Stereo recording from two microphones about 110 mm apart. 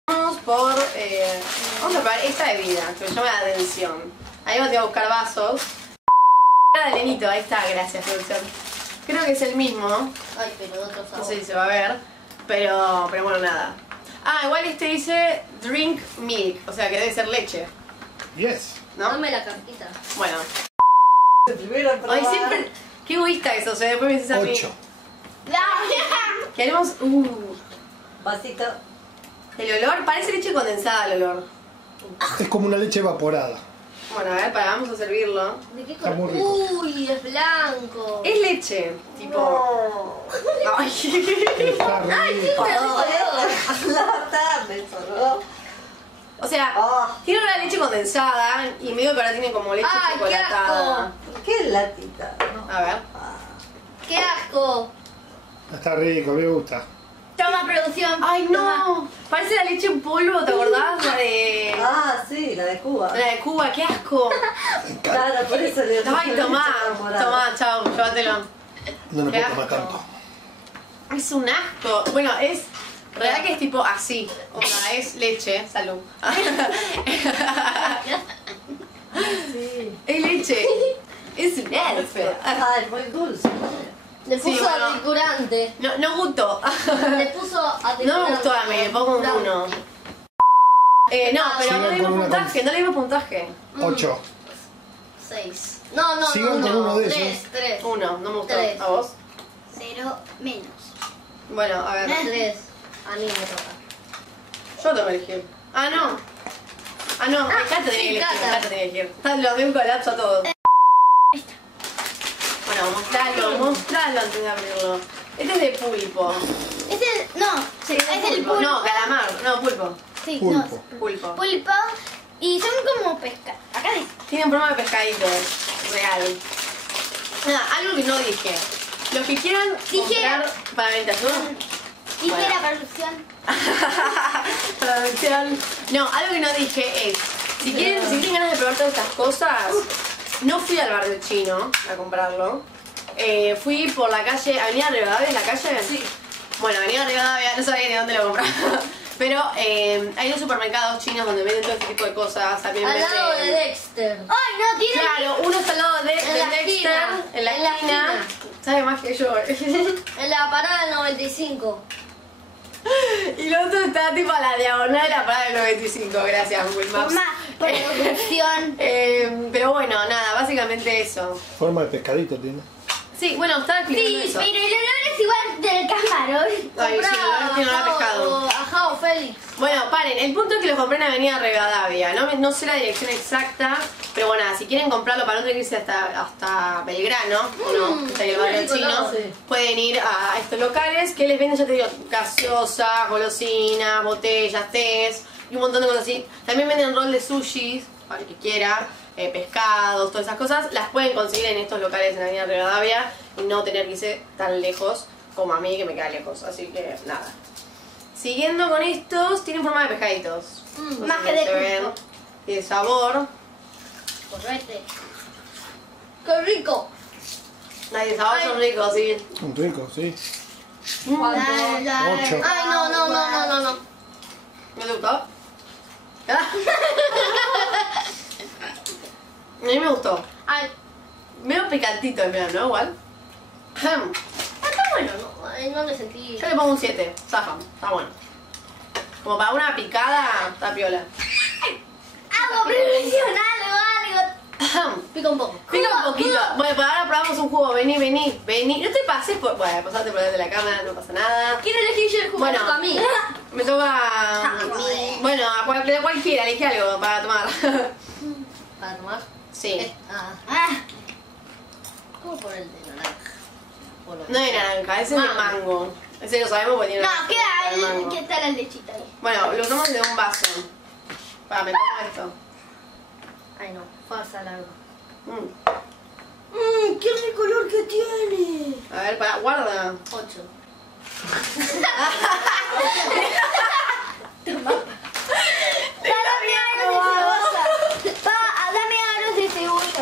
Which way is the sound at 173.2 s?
Centre (ahead or behind).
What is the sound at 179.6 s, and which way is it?
A woman's voice, centre (ahead or behind).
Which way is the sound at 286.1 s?
15° left (ahead or behind).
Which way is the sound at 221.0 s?
5° left (ahead or behind).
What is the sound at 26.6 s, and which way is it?
A woman's voice, centre (ahead or behind).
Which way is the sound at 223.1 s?
10° right (ahead or behind).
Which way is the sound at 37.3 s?
10° right (ahead or behind).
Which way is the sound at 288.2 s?
20° left (ahead or behind).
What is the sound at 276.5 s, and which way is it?
Speech, 10° right (ahead or behind).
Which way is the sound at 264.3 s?
Centre (ahead or behind).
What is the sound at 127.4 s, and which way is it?
Speech, centre (ahead or behind).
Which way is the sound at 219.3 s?
40° right (ahead or behind).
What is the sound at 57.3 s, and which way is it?
A woman's voice, 5° left (ahead or behind).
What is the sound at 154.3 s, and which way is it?
A woman's voice, 5° left (ahead or behind).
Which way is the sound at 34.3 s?
5° right (ahead or behind).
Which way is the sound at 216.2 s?
10° right (ahead or behind).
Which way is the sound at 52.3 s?
5° right (ahead or behind).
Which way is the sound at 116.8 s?
Centre (ahead or behind).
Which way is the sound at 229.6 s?
Centre (ahead or behind).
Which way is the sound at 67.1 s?
Centre (ahead or behind).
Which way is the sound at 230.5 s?
10° right (ahead or behind).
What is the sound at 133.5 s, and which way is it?
Speech, centre (ahead or behind).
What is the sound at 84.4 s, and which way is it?
Speech, centre (ahead or behind).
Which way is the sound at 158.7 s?
5° right (ahead or behind).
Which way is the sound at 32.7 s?
35° right (ahead or behind).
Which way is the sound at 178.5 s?
10° right (ahead or behind).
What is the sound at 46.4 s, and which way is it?
A woman's voice, centre (ahead or behind).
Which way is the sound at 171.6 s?
40° right (ahead or behind).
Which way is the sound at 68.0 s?
5° right (ahead or behind).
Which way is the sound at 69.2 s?
40° right (ahead or behind).